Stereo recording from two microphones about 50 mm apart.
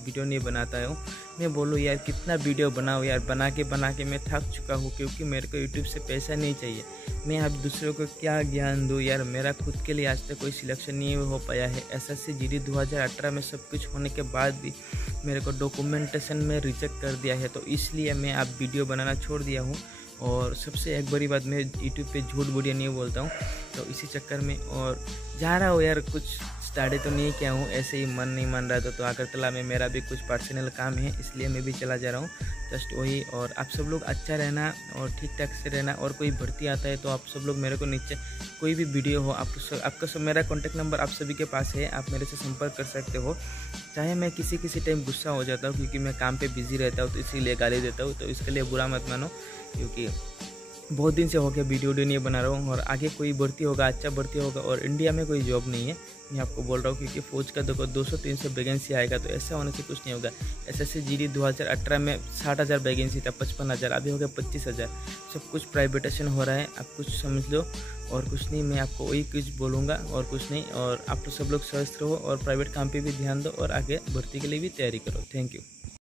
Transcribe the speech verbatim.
Video नहीं बनाता हूँ। मैं बोलूँ यार कितना वीडियो बनाऊँ यार, बना के बना के मैं थक चुका हूँ, क्योंकि मेरे को यूट्यूब से पैसा नहीं चाहिए। मैं अब दूसरों को क्या ज्ञान दूँ यार, मेरा खुद के लिए आज तक कोई सिलेक्शन नहीं हो पाया है। S S C G D दो हज़ार अठारह में सब कुछ होने के बाद भी मेरे को डॉक्यूमेंटेशन में रिजेक्ट कर दिया है, तो इसलिए मैं अब वीडियो बनाना छोड़ दिया हूँ। और सबसे एक बड़ी बात, मैं यूट्यूब पे झूठ वीडियो नहीं बोलता हूँ, तो इसी चक्कर में और जा रहा हूँ यार। कुछ स्टार्ट तो नहीं किया हूँ, ऐसे ही मन नहीं मान रहा था। तो अगरतला में मेरा भी कुछ पर्सनल काम है, इसलिए मैं भी चला जा रहा हूँ, जस्ट वही। और आप सब लोग अच्छा रहना और ठीक ठाक से रहना। और कोई भर्ती आता है तो आप सब लोग मेरे को नीचे कोई भी वीडियो हो, आप आपका सब मेरा कॉन्टैक्ट नंबर आप सभी के पास है, आप मेरे से संपर्क कर सकते हो। चाहे मैं किसी किसी टाइम गुस्सा हो जाता हूँ, क्योंकि मैं काम पे बिजी रहता हूँ, तो इसीलिए गाली देता हूँ, तो इसके लिए बुरा मत मानो, क्योंकि बहुत दिन से हो गया वीडियो वीडियो नहीं बना रहा हूँ। और आगे कोई भर्ती होगा, अच्छा भर्ती होगा, और इंडिया में कोई जॉब नहीं है, मैं आपको बोल रहा हूँ, क्योंकि फौज का देखो दो सौ तीन सौ वैकेंसी आएगा, तो ऐसा होने से कुछ नहीं होगा। S S C G D दो हज़ार अठारह में साठ हज़ार वैकेंसी था, पचपन हज़ार अभी हो गया पच्चीस हज़ार। सब कुछ प्राइवेटेशन हो रहा है, आप कुछ समझ लो। और कुछ नहीं, मैं आपको वही कुछ बोलूँगा और कुछ नहीं। और आप तो सब लोग स्वस्थ रहो और प्राइवेट काम पे भी ध्यान दो और आगे भर्ती के लिए भी तैयारी करो। Thank you.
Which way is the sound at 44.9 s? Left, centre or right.
Left.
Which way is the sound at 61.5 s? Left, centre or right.
Left.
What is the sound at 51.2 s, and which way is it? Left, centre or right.
Speech, left.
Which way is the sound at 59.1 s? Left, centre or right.
Left.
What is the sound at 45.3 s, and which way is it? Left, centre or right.
Speech, left.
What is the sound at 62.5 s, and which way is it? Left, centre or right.
Speech, left.